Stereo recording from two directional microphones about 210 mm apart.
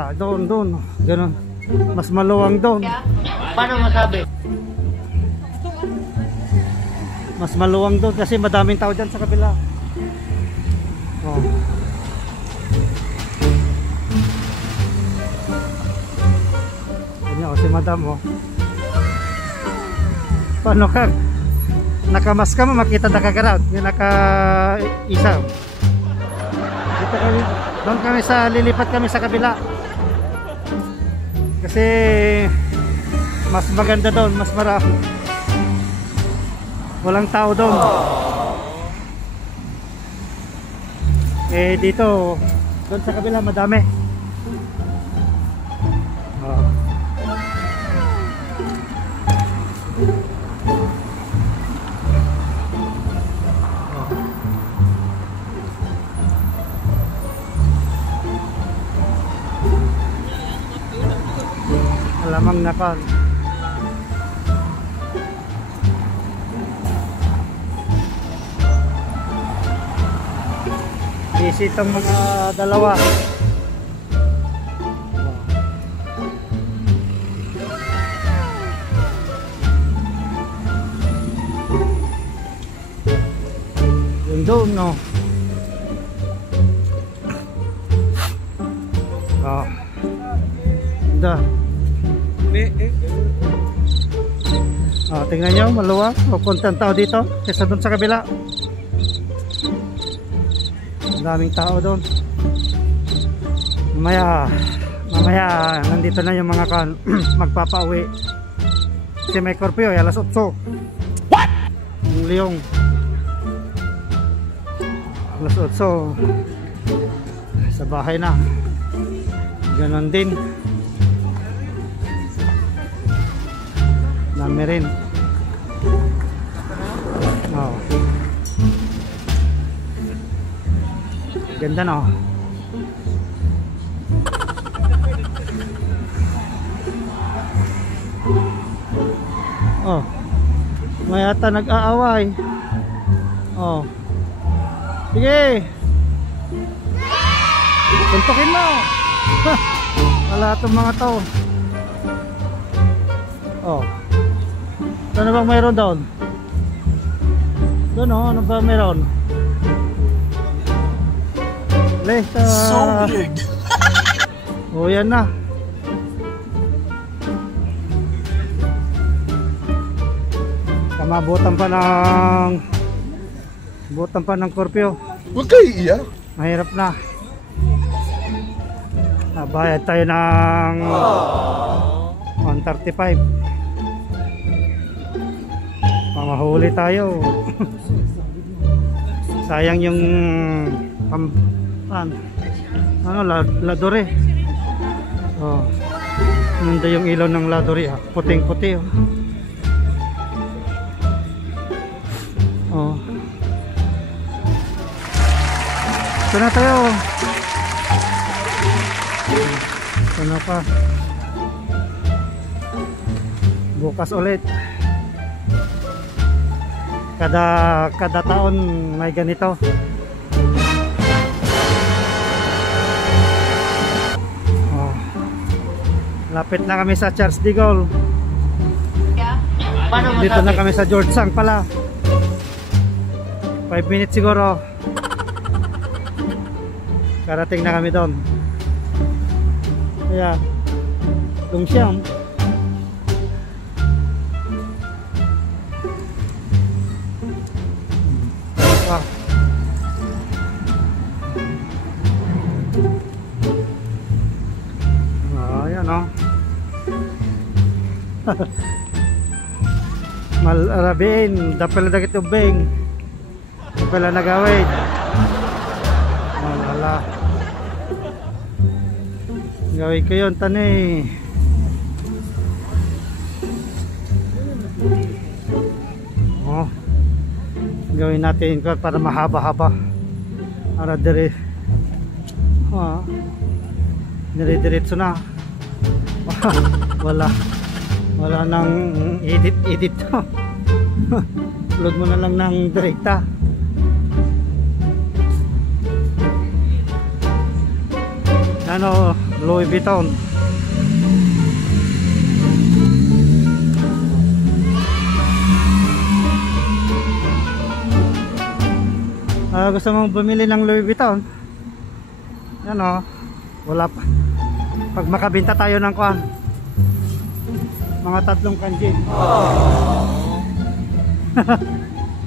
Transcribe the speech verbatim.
Doon, doon. Ganun. Mas maluwang doon. Paano masabi? Mas maluwang doon kasi madaming tao dyan sa kabila. Oh. Ganyan o, si madam o. Oh. Paano ka? Nakamas ka mo, makita nakagaraw. Yung naka-isa. Dito kami, doon kami sa, lilipat kami sa kabila. Kasi mas maganda doon, mas marami. Walang tao doon. Eh dito, doon sa kabila madami. Oh. Lamang na pa. Busy itong mga dalawa. Yun doon, no? Oh. Ganda. Oh, tingnan nyo, maluwag. Pupunta ang tao dito kaysa doon sa kabila. Ang daming tao doon. Mamaya Mamaya nandito na yung mga kan magpapauwi. Kasi may curfew, alas otso. What? Yung Leong alas otso sa bahay na. Ganon din nami rin. Oh. Ganda, no? Oh. May ata nag-aaway. Oh. Sige. Tuntukin mo. Wala itong mga to. Oh. Ano bang mayroon doon? Doon, oh, ano ba mayroon? Lesta. So weird. Oh, yan na. Kamabutan pa ng Butan pa ng kurpyo. Huwag kayo iiyak. Mahirap na. Nabayad tayo ng one thirty-five. Mamahuli tayo. Sayang yung pam, pan, ano, ladore. Oh, nanda yung ilaw ng ladore, ah. Puting puti, oh. Oh. Ito na tayo. Ito na pa. Bukas ulit. Kada kada taon may ganito. Oh. Lapit na kami sa Charles de Gaulle. Dito na kami sa George Sang pala. five minutes siguro. Karating na kami doon. Kaya Longxiang. Ah. Oh, ayan o. Malarabiin, dapel na dagit ubing. Dapel na nagawid. Malala. Gawin ko yun, tanay. Oh. Gawin natin para mahaba-haba. Para dire. Ah. Dire-diretso na. Wala. Wala nang edit-edit. Upload mo na lang ng direkta. Ano, Louis Vuitton. Uh, gusto mong bumili ng Louis Vuitton? Ano, wala pa. Pag makabenta tayo ng kuwan, mga tatlong kanji.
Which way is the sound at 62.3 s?
5° right (ahead or behind).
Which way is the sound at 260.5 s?
5° left (ahead or behind).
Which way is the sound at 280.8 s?
15° left (ahead or behind).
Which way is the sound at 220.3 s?
Centre (ahead or behind).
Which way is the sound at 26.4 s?
Centre (ahead or behind).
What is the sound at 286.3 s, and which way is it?
A man's voice, centre (ahead or behind).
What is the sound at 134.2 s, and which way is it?
Music, centre (ahead or behind).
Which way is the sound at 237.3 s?
5° left (ahead or behind).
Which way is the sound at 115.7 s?
10° left (ahead or behind).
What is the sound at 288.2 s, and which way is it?
Speech, 20° left (ahead or behind).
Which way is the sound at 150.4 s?
10° left (ahead or behind).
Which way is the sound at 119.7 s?
5° left (ahead or behind).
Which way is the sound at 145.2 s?
5° left (ahead or behind).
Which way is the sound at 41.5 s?
Centre (ahead or behind).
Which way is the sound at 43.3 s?
15° left (ahead or behind).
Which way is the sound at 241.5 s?
25° left (ahead or behind).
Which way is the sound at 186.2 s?
5° left (ahead or behind).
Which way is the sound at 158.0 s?
Centre (ahead or behind).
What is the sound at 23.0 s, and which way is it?
Speech, 5° left (ahead or behind).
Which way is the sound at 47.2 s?
Centre (ahead or behind).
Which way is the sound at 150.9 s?
Centre (ahead or behind).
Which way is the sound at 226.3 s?
5° left (ahead or behind).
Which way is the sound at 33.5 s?
Centre (ahead or behind).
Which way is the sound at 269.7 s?
5° left (ahead or behind).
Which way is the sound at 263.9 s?
10° left (ahead or behind).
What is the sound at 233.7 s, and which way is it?
Speech, 10° left (ahead or behind).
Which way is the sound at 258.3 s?
10° left (ahead or behind).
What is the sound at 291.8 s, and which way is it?
Speech, 25° left (ahead or behind).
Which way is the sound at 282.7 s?
20° left (ahead or behind).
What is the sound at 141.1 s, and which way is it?
Speech, 5° left (ahead or behind).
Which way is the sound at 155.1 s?
Centre (ahead or behind).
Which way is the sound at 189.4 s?
Centre (ahead or behind).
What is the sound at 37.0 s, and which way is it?
Speech, 5° right (ahead or behind).